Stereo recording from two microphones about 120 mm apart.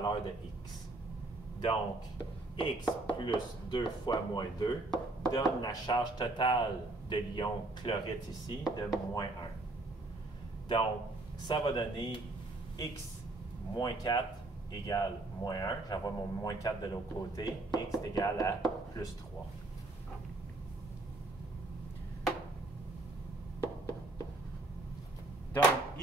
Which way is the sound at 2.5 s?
40° left (ahead or behind).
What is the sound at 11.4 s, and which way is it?
Speech, 40° left (ahead or behind).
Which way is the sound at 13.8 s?
35° left (ahead or behind).